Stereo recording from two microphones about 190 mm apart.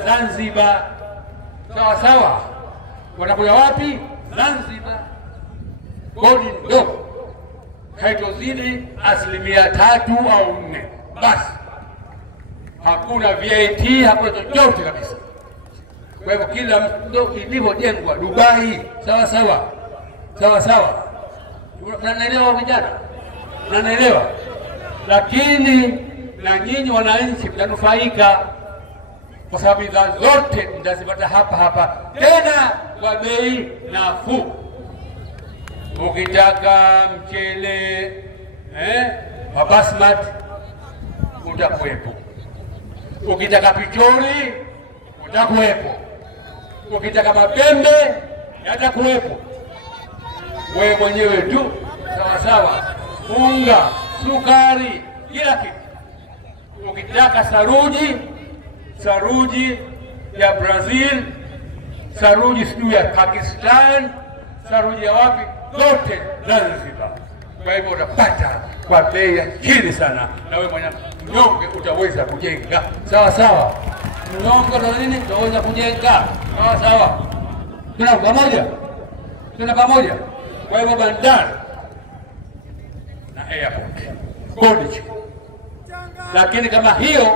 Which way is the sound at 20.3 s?
25° right (ahead or behind).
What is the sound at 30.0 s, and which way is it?
A man's voice, 25° right (ahead or behind).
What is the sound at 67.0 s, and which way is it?
A man's voice, 65° left (ahead or behind).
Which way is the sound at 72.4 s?
55° left (ahead or behind).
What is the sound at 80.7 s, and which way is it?
A man's voice, 25° right (ahead or behind).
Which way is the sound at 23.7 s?
25° right (ahead or behind).